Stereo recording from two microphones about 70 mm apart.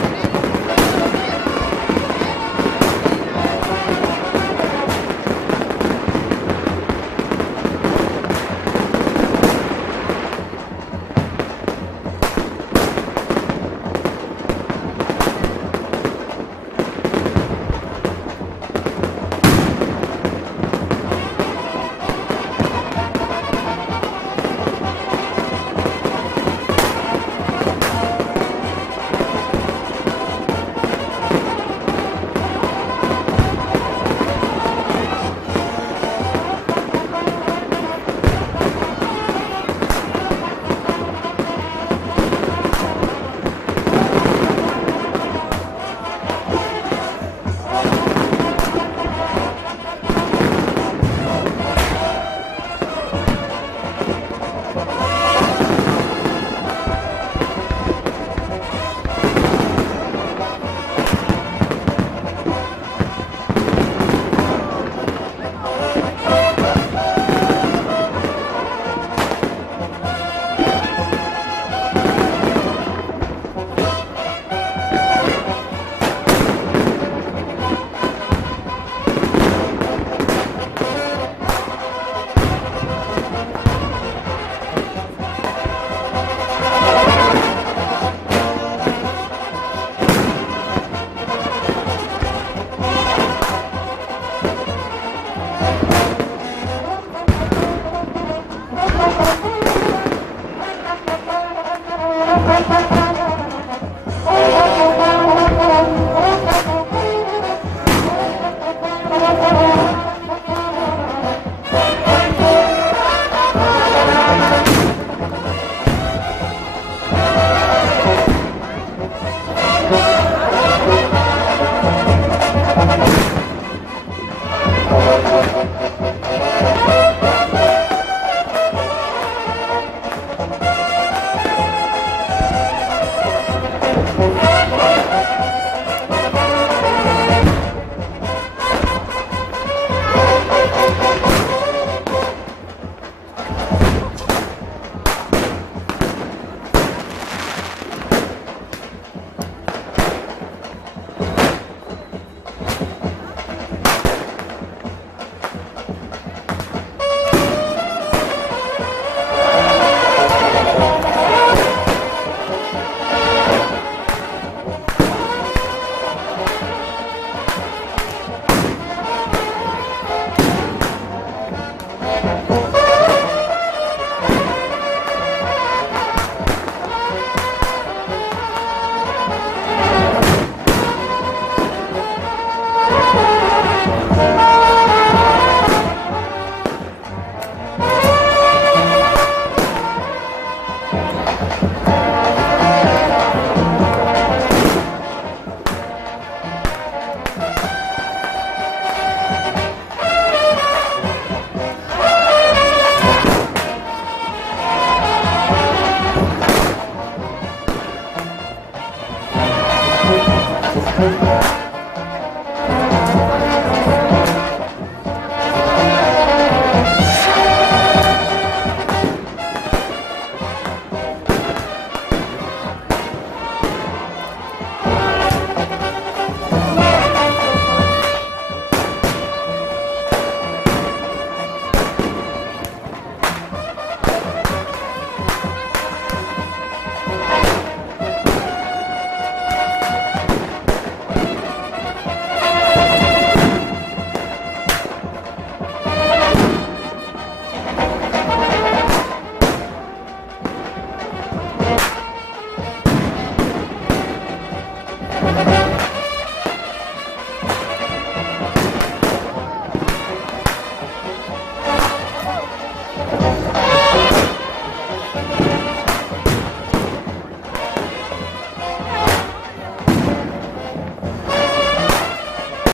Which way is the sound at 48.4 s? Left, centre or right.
Left.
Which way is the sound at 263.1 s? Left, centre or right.
Left.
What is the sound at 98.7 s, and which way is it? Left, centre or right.
Music, left.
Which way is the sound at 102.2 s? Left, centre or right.
Left.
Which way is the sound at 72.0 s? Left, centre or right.
Left.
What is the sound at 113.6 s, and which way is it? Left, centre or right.
Music, left.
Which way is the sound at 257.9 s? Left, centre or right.
Left.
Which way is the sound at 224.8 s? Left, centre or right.
Left.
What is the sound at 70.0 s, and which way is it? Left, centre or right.
Music, left.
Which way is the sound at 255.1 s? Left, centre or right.
Left.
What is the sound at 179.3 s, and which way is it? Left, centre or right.
Music, left.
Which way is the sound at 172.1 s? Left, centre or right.
Left.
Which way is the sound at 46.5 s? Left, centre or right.
Left.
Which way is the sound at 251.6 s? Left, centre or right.
Left.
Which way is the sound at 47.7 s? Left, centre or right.
Left.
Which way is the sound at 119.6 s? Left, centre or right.
Left.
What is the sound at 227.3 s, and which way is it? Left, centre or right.
Music, left.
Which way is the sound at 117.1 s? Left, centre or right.
Left.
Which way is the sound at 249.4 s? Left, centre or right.
Left.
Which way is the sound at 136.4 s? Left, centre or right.
Left.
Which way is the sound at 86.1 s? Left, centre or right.
Left.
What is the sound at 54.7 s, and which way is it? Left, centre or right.
Music, left.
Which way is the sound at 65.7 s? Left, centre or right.
Left.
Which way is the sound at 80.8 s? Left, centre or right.
Left.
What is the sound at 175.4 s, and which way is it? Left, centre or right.
Music of bollywood, left.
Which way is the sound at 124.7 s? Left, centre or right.
Left.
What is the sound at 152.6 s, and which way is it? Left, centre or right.
Music, left.